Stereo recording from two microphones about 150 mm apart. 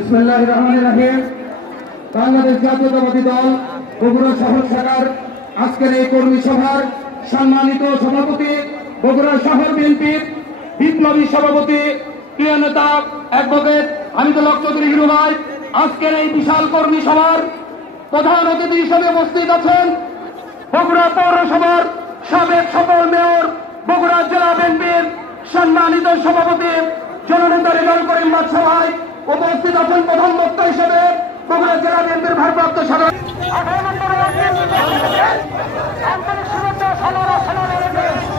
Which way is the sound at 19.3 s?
30° left (ahead or behind).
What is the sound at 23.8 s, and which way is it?
A man's voice, 10° right (ahead or behind).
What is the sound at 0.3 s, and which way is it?
A man's voice, 90° left.